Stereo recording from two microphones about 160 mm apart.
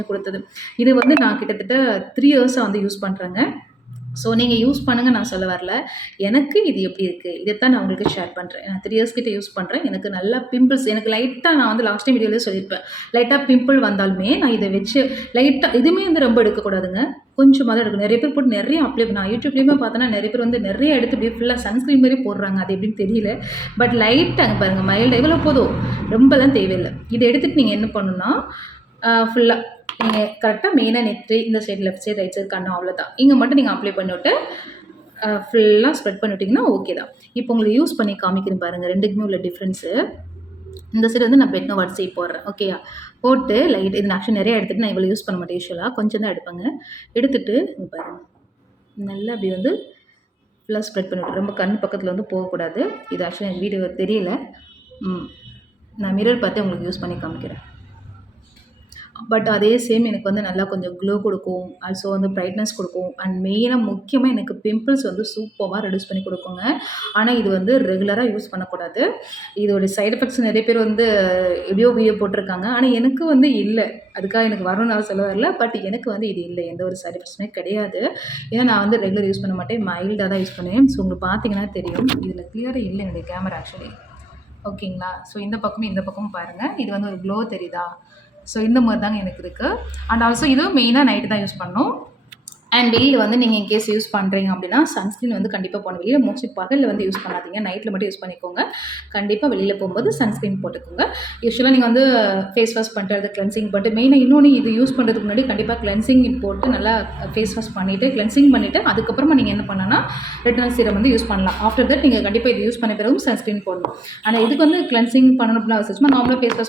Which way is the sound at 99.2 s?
25° left (ahead or behind).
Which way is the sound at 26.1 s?
20° left (ahead or behind).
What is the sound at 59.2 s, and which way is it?
A woman's voice, 20° left (ahead or behind).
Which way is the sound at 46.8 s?
20° left (ahead or behind).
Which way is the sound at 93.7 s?
20° left (ahead or behind).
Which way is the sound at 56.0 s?
20° left (ahead or behind).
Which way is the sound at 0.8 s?
20° left (ahead or behind).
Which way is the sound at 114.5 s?
20° left (ahead or behind).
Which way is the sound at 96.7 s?
20° left (ahead or behind).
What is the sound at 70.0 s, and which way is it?
A woman's voice, 20° left (ahead or behind).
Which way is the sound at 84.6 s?
15° left (ahead or behind).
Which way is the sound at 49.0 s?
15° left (ahead or behind).